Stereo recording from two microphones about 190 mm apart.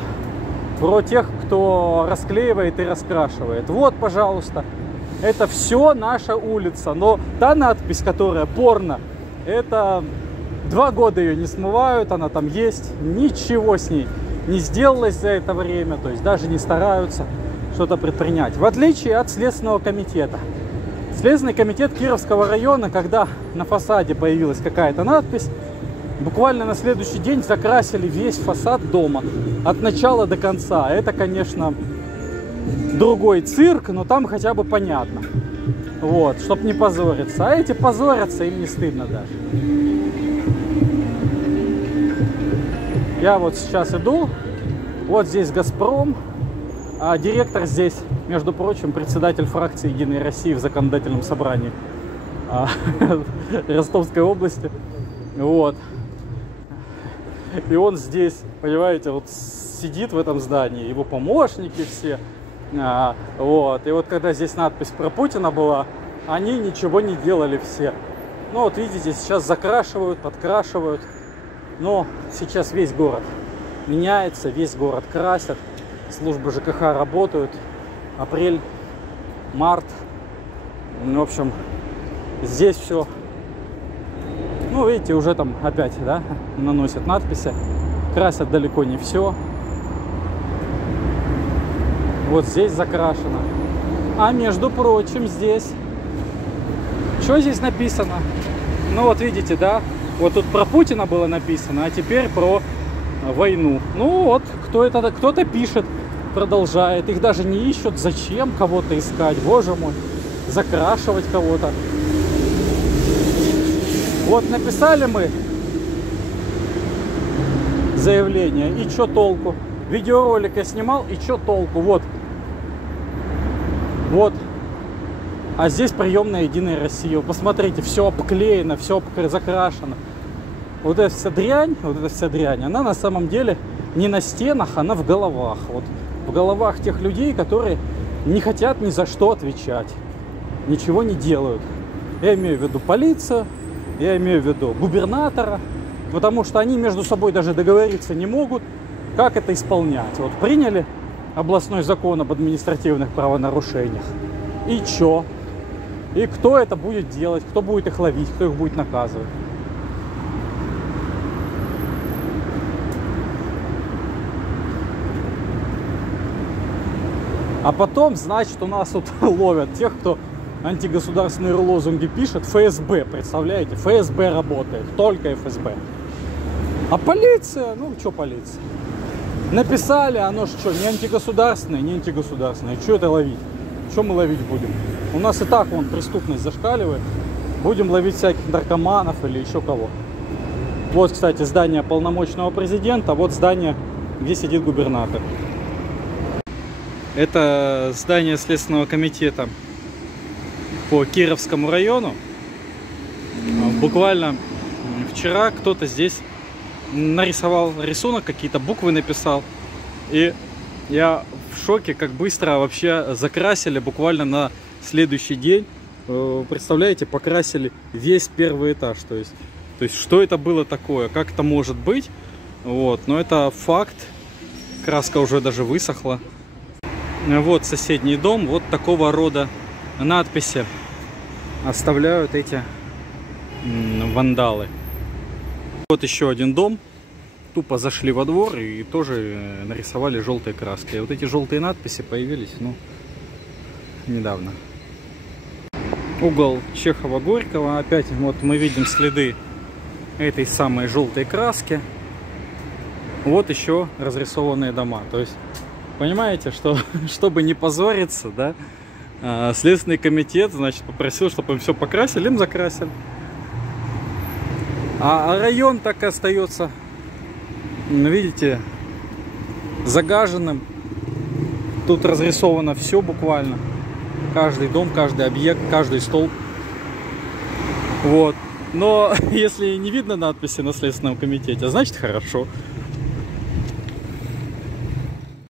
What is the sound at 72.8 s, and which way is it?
Speech, 90° right.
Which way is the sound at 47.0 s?
15° right (ahead or behind).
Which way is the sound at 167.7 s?
10° right (ahead or behind).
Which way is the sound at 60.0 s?
15° right (ahead or behind).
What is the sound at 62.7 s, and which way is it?
Speech, 5° right (ahead or behind).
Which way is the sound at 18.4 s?
Centre (ahead or behind).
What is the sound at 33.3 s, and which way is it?
Speech, 10° right (ahead or behind).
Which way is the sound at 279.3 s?
25° right (ahead or behind).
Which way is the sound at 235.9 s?
Centre (ahead or behind).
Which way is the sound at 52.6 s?
10° right (ahead or behind).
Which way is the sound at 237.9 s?
10° right (ahead or behind).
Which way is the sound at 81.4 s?
10° right (ahead or behind).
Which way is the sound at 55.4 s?
10° right (ahead or behind).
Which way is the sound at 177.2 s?
20° right (ahead or behind).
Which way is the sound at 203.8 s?
5° left (ahead or behind).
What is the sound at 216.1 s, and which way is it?
Speech, 20° left (ahead or behind).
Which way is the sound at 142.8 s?
15° right (ahead or behind).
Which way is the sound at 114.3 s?
15° right (ahead or behind).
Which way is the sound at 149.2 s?
10° right (ahead or behind).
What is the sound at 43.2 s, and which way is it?
Speech, 10° right (ahead or behind).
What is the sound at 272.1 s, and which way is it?
Speech, 5° right (ahead or behind).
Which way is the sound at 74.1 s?
10° right (ahead or behind).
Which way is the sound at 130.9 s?
5° right (ahead or behind).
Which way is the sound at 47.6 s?
15° right (ahead or behind).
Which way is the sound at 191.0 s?
10° right (ahead or behind).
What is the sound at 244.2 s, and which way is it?
Speech, 15° right (ahead or behind).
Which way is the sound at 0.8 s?
5° right (ahead or behind).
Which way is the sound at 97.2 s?
Centre (ahead or behind).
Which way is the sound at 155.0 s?
20° right (ahead or behind).